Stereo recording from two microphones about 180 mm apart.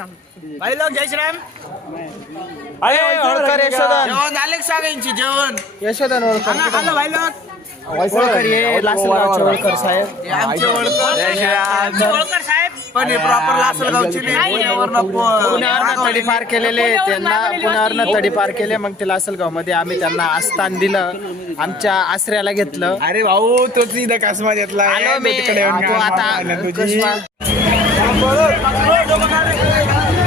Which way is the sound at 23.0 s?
60° right (ahead or behind).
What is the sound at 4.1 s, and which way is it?
A man's voice, 10° right (ahead or behind).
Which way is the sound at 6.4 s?
15° right (ahead or behind).